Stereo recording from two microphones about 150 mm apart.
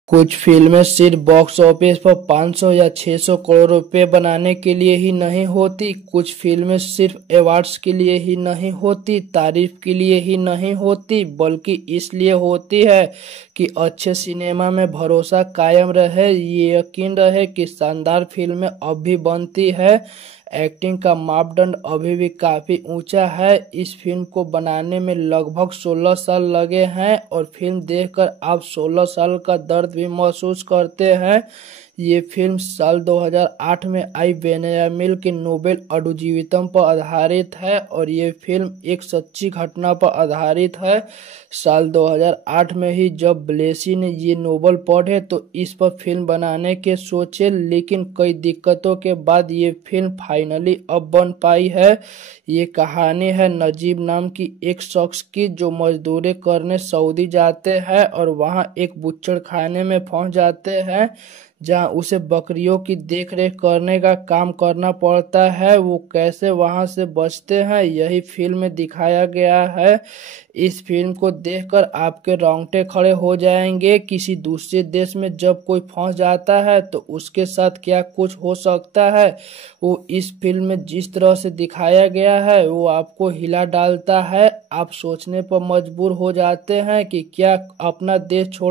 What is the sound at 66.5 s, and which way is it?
Speech, 55° right (ahead or behind).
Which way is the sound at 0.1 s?
50° right (ahead or behind).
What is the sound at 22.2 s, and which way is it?
Speech, 45° right (ahead or behind).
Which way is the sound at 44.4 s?
45° right (ahead or behind).